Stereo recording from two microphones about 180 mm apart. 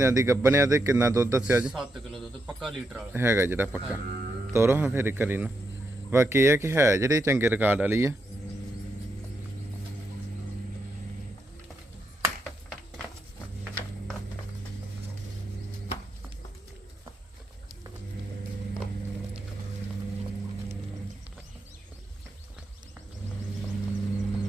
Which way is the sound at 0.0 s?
15° right (ahead or behind).